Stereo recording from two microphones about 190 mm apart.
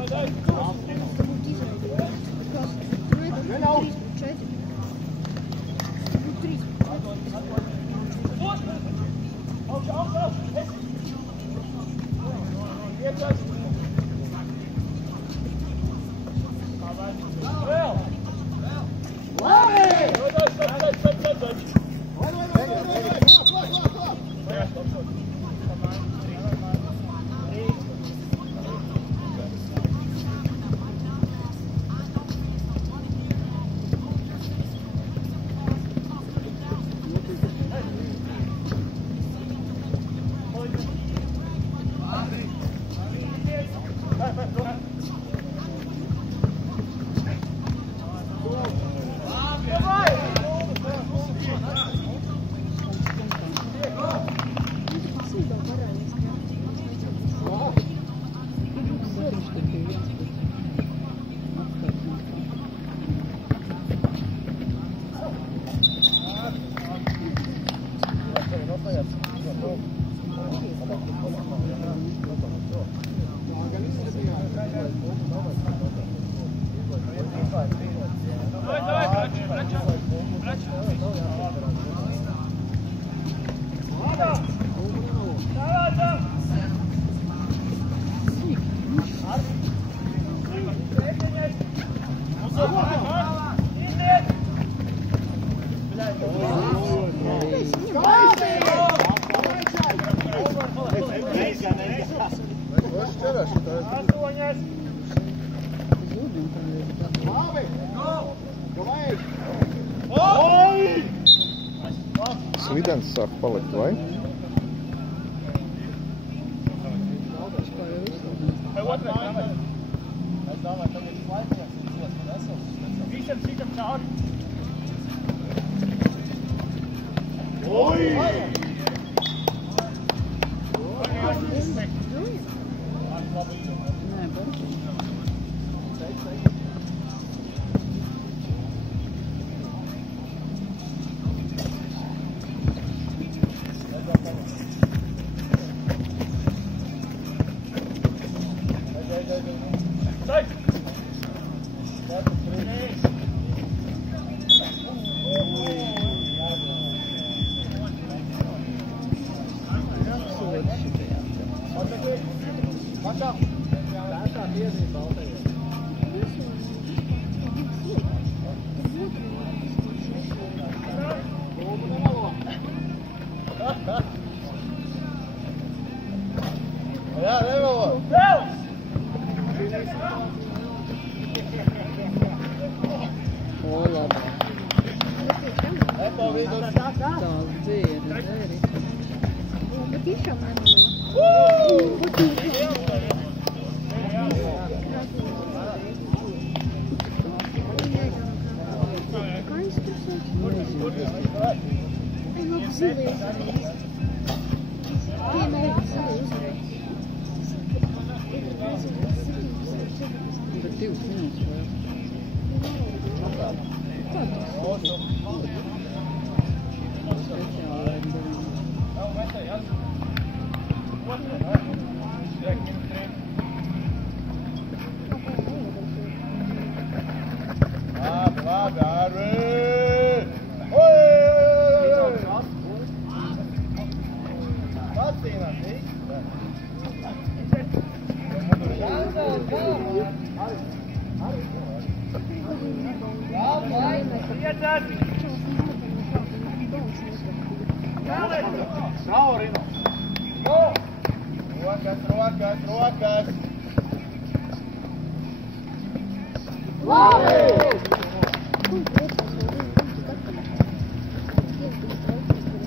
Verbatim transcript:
Svidens sāk palikt, vai? Visam citam cauri. Oi! Bravo, Rino! Go! Rokas, rokas, rokas! Labi!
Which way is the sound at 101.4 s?
40° right (ahead or behind).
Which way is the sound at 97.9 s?
45° left (ahead or behind).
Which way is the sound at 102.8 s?
20° left (ahead or behind).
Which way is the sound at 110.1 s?
30° right (ahead or behind).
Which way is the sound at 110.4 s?
40° right (ahead or behind).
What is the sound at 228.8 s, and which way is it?
Cattle, 40° right (ahead or behind).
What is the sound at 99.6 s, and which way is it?
Run, 45° left (ahead or behind).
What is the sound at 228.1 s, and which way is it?
Vehicle, 40° right (ahead or behind).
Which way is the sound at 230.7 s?
45° right (ahead or behind).